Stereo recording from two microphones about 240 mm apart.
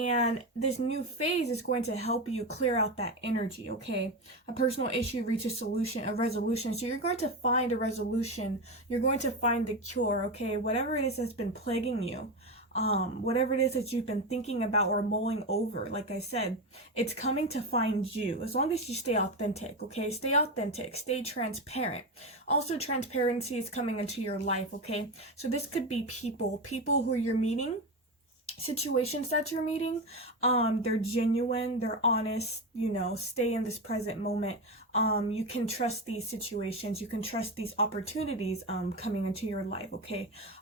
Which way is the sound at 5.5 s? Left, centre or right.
Left.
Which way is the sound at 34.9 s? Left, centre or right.
Left.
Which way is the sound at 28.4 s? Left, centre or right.
Left.